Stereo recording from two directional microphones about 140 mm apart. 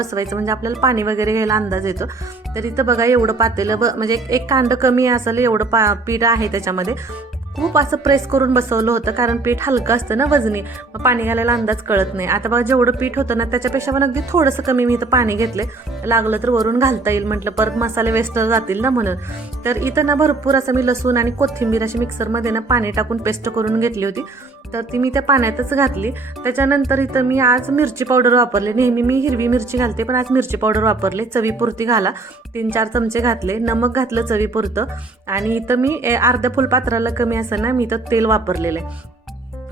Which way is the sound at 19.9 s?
20° right (ahead or behind).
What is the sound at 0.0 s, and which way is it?
A woman's voice, 20° right (ahead or behind).